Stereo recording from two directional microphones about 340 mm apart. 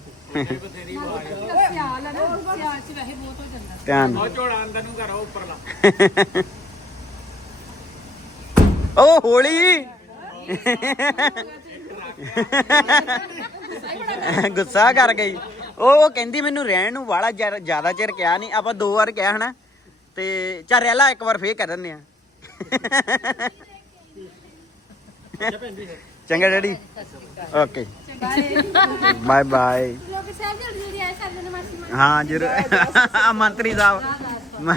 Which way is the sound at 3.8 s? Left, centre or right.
Centre.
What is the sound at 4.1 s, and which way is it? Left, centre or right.
Speech, left.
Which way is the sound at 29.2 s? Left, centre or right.
Centre.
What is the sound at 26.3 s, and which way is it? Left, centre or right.
Speech, centre.